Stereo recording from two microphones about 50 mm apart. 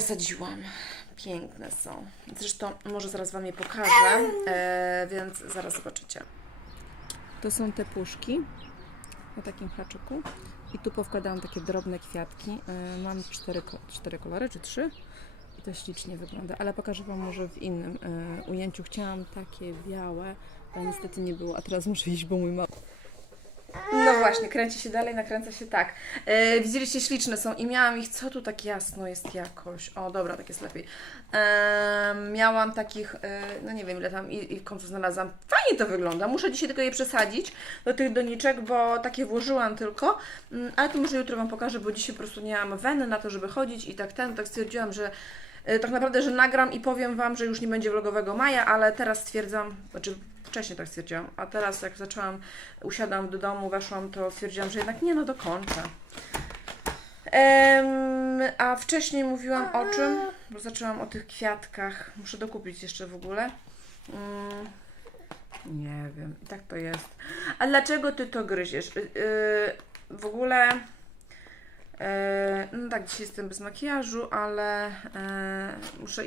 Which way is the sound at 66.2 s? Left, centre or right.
Left.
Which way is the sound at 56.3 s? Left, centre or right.
Left.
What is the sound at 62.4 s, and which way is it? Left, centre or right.
Speech, centre.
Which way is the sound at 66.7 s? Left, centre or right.
Left.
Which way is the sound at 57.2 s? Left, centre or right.
Left.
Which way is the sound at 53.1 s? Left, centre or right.
Left.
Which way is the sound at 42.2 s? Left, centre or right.
Left.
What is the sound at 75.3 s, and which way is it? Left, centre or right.
Speech, left.